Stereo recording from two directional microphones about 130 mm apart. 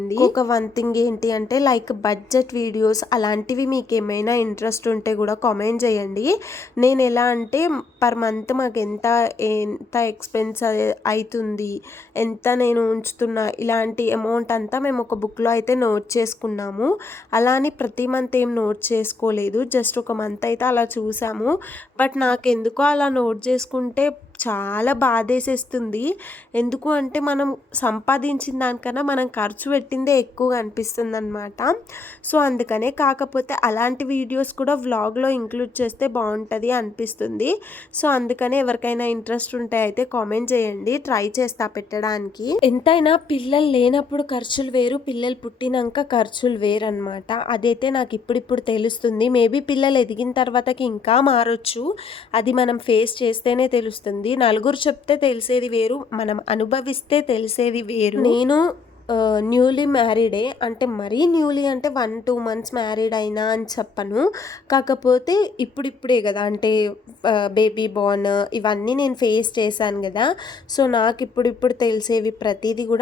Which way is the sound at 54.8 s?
40° left (ahead or behind).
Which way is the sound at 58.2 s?
35° left (ahead or behind).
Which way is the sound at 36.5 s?
15° left (ahead or behind).